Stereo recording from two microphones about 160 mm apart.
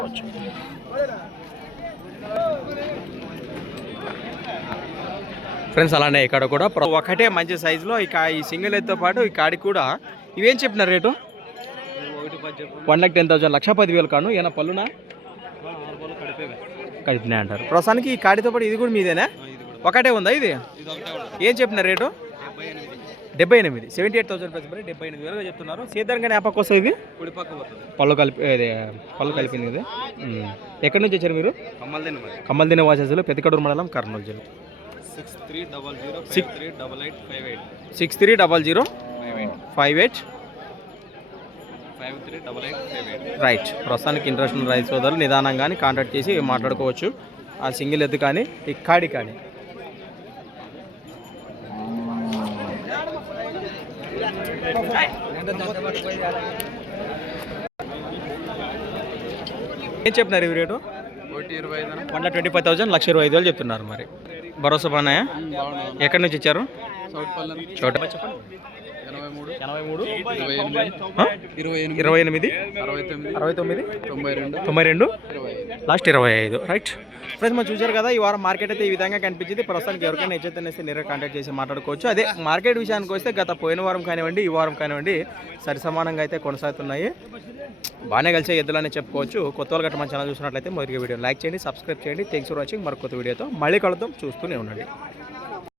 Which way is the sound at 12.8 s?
70° right (ahead or behind).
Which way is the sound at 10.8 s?
25° right (ahead or behind).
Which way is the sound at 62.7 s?
35° right (ahead or behind).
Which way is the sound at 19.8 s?
5° left (ahead or behind).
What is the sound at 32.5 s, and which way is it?
A man's voice, 90° right.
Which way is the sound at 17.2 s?
35° right (ahead or behind).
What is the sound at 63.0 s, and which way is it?
A man's voice, 50° right (ahead or behind).